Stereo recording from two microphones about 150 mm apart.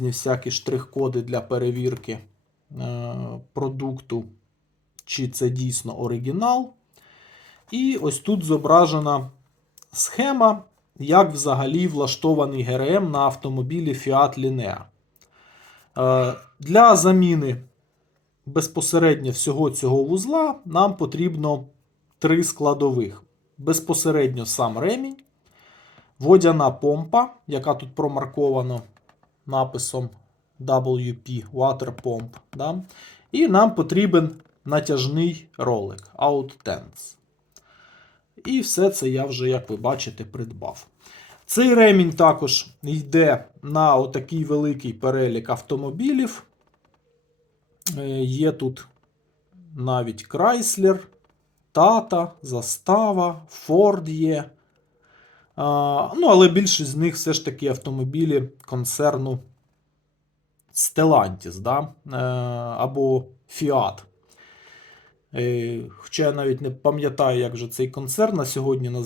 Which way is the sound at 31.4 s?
35° left (ahead or behind).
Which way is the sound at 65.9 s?
55° left (ahead or behind).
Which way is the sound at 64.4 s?
35° left (ahead or behind).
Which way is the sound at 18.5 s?
30° left (ahead or behind).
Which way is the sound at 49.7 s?
35° left (ahead or behind).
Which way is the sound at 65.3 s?
35° left (ahead or behind).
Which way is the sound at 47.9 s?
35° left (ahead or behind).